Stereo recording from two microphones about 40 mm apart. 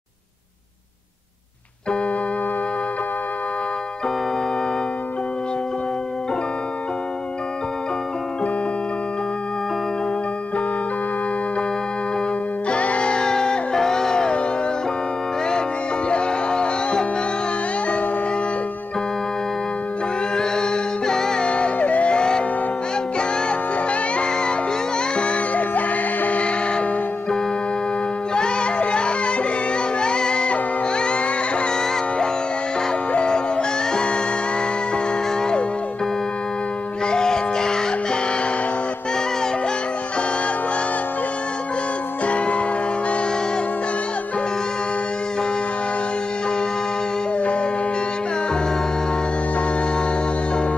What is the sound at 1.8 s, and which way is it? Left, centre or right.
Organ, left.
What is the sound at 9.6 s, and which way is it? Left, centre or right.
Music, centre.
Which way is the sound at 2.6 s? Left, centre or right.
Left.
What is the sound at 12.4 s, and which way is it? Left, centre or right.
Music, left.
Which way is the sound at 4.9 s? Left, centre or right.
Left.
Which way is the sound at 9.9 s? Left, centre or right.
Left.